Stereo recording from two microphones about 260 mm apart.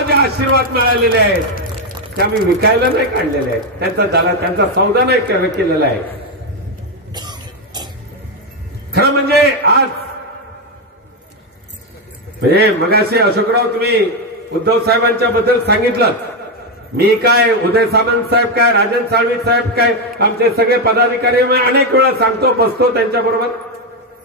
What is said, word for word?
आशीर्वाद मिळालेले आहेत ते आम्ही विकायला नाही काढलेले आहेत, त्यांचा झाला त्यांचा सौदा नाही केलेला आहे. खरं म्हणजे आज म्हणजे मगाशी अशोकराव तुम्ही उद्धव साहेबांच्या बद्दल सांगितलं, मी काय उदय सामंत साहेब काय राजन साळवी साहेब काय आमचे सगळे पदाधिकारी अनेक वेळा सांगतो, बसतो त्यांच्याबरोबर.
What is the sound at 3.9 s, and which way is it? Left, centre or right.
A man's voice, right.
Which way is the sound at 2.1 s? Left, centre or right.
Right.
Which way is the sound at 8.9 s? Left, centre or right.
Right.